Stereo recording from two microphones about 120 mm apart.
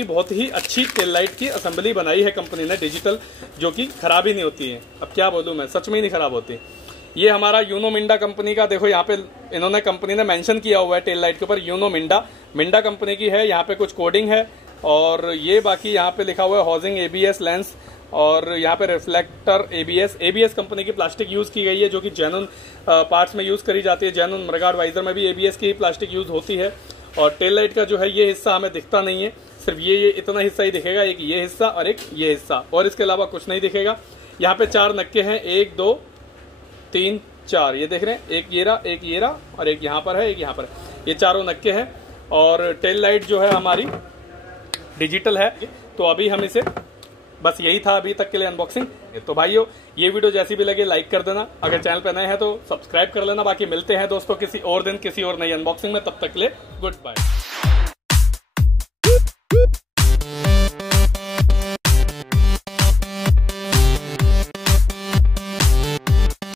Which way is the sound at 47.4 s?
30° left (ahead or behind).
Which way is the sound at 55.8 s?
45° left (ahead or behind).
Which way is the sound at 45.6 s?
45° left (ahead or behind).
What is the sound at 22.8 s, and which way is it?
A man's voice, 40° left (ahead or behind).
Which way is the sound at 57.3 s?
Centre (ahead or behind).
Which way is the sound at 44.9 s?
15° left (ahead or behind).